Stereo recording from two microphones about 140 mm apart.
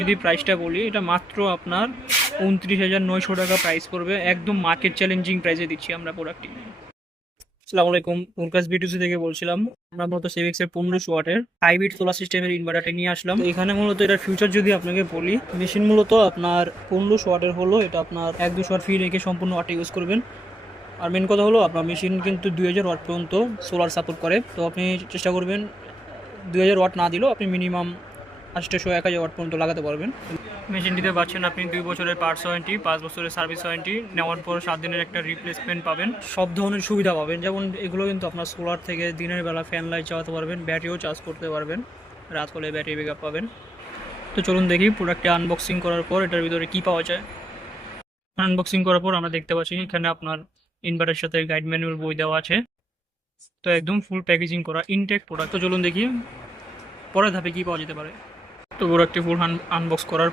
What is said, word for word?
যদি প্রাইসটা বলি এটা মাত্র আপনার উনত্রিশ হাজার নয়শো টাকা প্রাইস পড়বে, একদম মার্কেট চ্যালেঞ্জিং প্রাইসে দিচ্ছি আমরা প্রোডাক্টটি। আসসালামু আলাইকুম, উনকাস বিটুসি থেকে বলছিলাম। আমরা মূলত সেভিক্সের পনেরোশো ওয়াটের হাইব্রিড সোলার সিস্টেমের ইনভার্টারটা নিয়ে আসলাম। এখানে মূলত এটার ফিউচার যদি আপনাকে বলি, মেশিন মূলত আপনার পনেরোশো ওয়াটের হলো, এটা আপনার এক দুশো ওয়াট ফ্রি রেখে সম্পূর্ণ ওয়াটে ইউজ করবেন। আর মেন কথা হলো আপনার মেশিন কিন্তু দুই হাজার ওয়াট পর্যন্ত সোলার সাপোর্ট করে, তো আপনি চেষ্টা করবেন দুই হাজার ওয়াট না দিলেও আপনি মিনিমাম আটশোশো এক হাজার ওয়াট পর্যন্ত লাগাতে পারবেন। মেশিনটিতে পাচ্ছেন আপনি দুই বছরের পার্টস ওয়ারেন্টি, পাঁচ বছরের সার্ভিস ওয়ারেন্টি, নেওয়ার পর সাত দিনের একটা রিপ্লেসমেন্ট পাবেন, সব ধরনের সুবিধা পাবেন। যেমন এগুলো কিন্তু আপনার সোলার থেকে দিনের বেলা ফ্যান লাইট চালাতে পারবেন, ব্যাটারিও চার্জ করতে পারবেন, রাত হলে ব্যাটারি ব্যাকআপ পাবেন। তো চলুন দেখি প্রোডাক্টটি আনবক্সিং করার পর এটার ভিতরে কী পাওয়া যায়। আনবক্সিং করার পর আমরা দেখতে পাচ্ছি এখানে আপনার ইনভার্টারের সাথে গাইড ম্যানুয়াল বই দেওয়া আছে, তো একদম ফুল প্যাকেজিং করা ইনটেক প্রোডাক্ট। তো চলুন দেখি পরের ধাপে কী পাওয়া যেতে পারে। তো প্রোডাক্টটি ফুল আনবক্স করার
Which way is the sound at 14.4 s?
10° left (ahead or behind).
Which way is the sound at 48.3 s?
Centre (ahead or behind).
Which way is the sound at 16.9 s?
25° right (ahead or behind).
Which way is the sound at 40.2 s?
10° left (ahead or behind).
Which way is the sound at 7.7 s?
Centre (ahead or behind).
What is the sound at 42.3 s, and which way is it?
Speech, 5° left (ahead or behind).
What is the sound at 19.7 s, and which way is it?
Speech, 10° right (ahead or behind).